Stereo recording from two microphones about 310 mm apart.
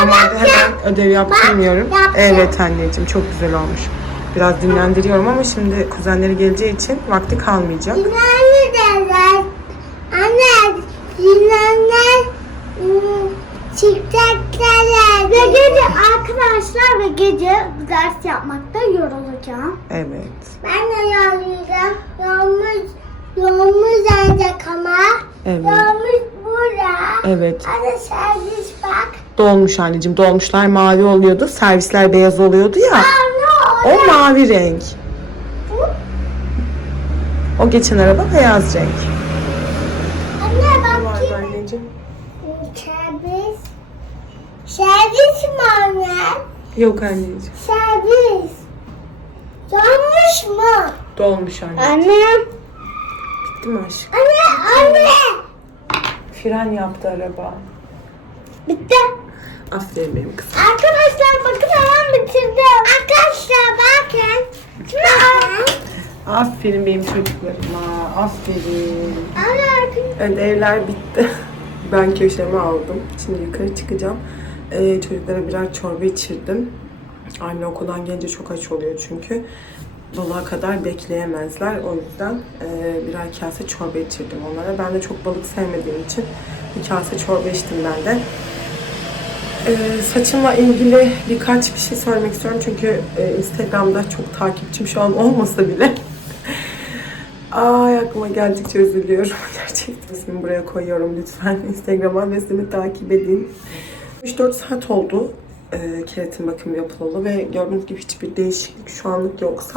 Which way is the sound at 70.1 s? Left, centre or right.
Centre.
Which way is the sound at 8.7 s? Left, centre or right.
Right.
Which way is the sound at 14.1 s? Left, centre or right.
Centre.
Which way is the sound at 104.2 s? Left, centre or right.
Centre.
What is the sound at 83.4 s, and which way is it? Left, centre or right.
Speech, centre.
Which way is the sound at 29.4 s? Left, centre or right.
Centre.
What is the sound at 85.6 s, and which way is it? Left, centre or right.
Speech, centre.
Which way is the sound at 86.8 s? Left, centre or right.
Centre.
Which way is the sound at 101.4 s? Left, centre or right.
Centre.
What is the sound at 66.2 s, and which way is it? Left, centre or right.
Speech, centre.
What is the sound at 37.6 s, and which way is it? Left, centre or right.
A woman's voice, centre.